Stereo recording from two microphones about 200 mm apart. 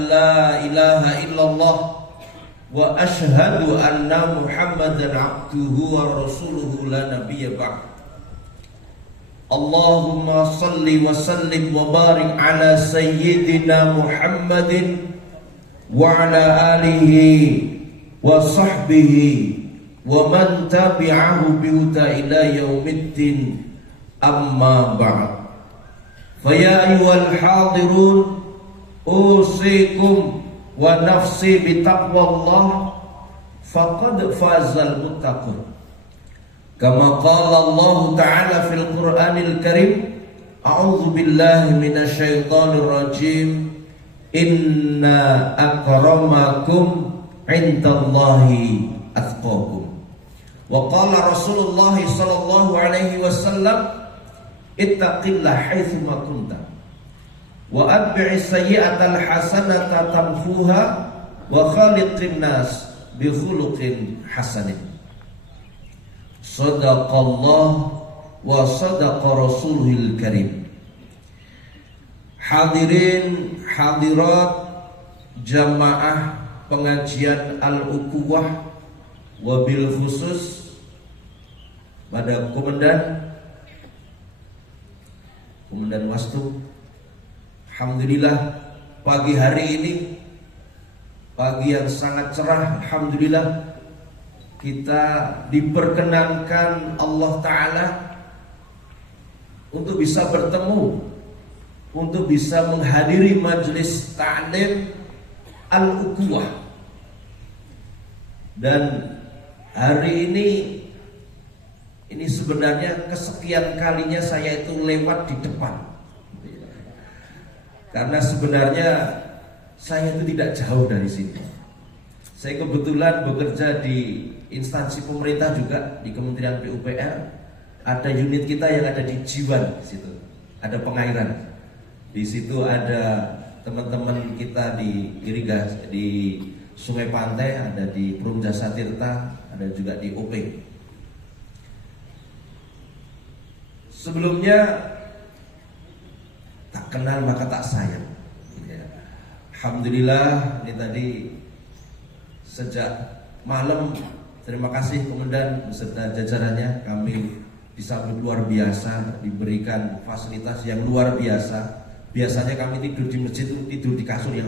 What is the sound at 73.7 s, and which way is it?
A man's voice, 55° right (ahead or behind).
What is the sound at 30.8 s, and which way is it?
A man's voice, 55° right (ahead or behind).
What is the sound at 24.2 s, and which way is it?
Mantra, 55° right (ahead or behind).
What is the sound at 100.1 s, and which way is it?
Speech, 55° right (ahead or behind).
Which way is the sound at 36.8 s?
55° right (ahead or behind).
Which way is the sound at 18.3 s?
55° right (ahead or behind).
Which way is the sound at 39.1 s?
55° right (ahead or behind).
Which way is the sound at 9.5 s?
55° right (ahead or behind).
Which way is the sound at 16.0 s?
55° right (ahead or behind).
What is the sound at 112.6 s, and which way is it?
Speech, 55° right (ahead or behind).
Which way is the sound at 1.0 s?
55° right (ahead or behind).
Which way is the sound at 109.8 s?
55° right (ahead or behind).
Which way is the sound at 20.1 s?
55° right (ahead or behind).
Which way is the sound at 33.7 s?
55° right (ahead or behind).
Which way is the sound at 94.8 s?
55° right (ahead or behind).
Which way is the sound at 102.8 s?
55° right (ahead or behind).